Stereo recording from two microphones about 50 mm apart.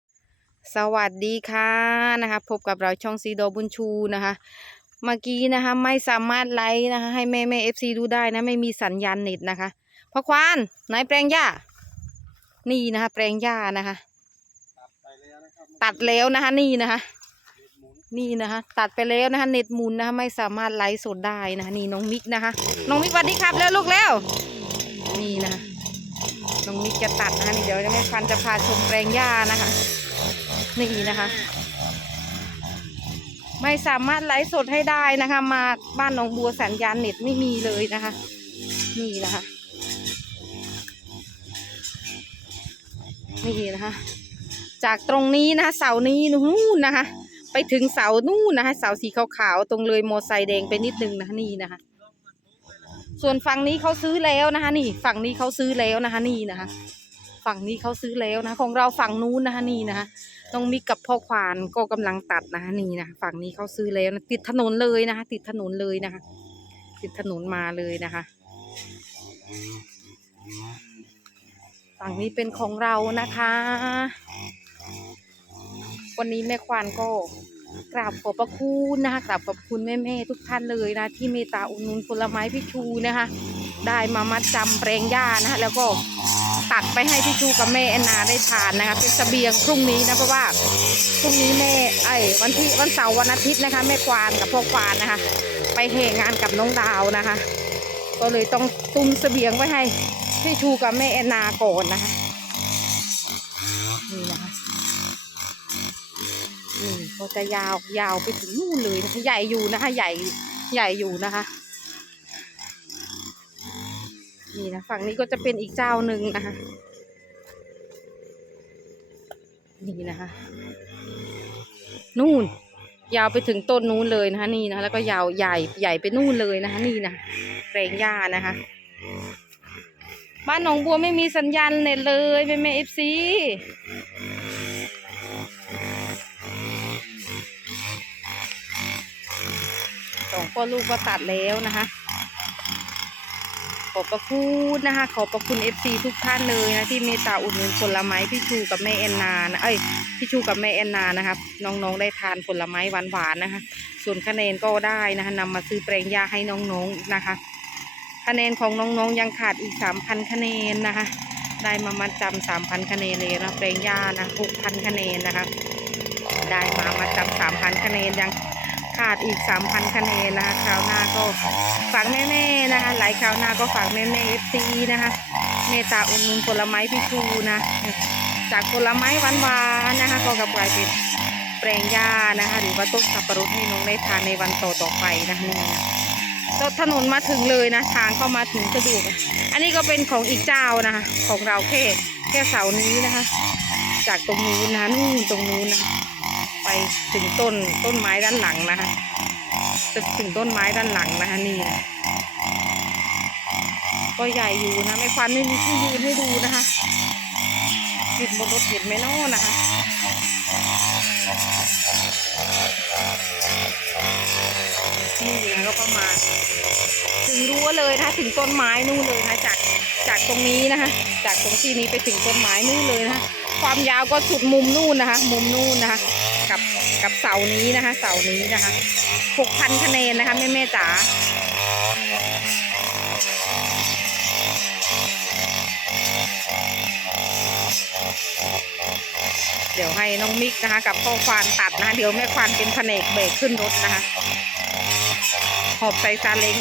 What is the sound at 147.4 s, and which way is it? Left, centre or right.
Speech, left.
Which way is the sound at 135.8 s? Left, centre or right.
Left.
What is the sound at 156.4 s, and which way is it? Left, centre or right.
Speech, left.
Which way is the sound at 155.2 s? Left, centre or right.
Centre.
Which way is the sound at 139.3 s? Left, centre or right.
Left.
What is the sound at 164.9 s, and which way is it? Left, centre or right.
Speech, left.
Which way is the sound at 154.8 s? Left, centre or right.
Centre.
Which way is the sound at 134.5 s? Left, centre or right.
Centre.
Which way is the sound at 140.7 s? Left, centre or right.
Left.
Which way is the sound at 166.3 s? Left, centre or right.
Left.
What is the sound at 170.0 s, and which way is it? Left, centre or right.
Speech, left.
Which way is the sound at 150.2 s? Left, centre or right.
Left.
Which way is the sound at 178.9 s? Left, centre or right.
Left.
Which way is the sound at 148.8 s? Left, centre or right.
Left.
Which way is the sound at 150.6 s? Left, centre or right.
Left.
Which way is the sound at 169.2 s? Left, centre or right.
Left.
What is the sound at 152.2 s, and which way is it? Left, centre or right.
Speech, centre.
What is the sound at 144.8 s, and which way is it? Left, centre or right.
Speech, left.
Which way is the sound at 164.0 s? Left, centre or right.
Left.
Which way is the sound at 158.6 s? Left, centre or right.
Centre.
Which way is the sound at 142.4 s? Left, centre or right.
Left.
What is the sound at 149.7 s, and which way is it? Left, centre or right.
Speech, left.